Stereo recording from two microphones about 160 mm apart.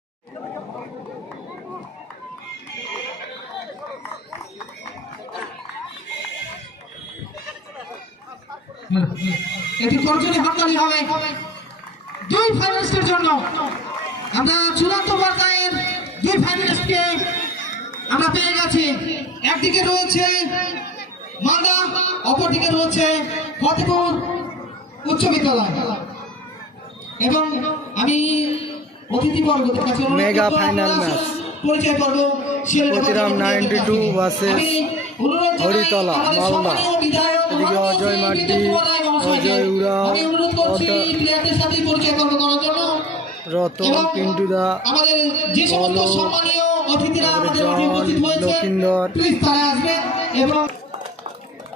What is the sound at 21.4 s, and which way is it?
Speech, 50° left (ahead or behind).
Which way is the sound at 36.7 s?
40° left (ahead or behind).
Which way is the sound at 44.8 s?
50° left (ahead or behind).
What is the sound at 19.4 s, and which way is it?
A man's voice, 90° left.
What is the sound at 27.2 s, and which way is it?
A woman's voice, 55° left (ahead or behind).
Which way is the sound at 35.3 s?
40° left (ahead or behind).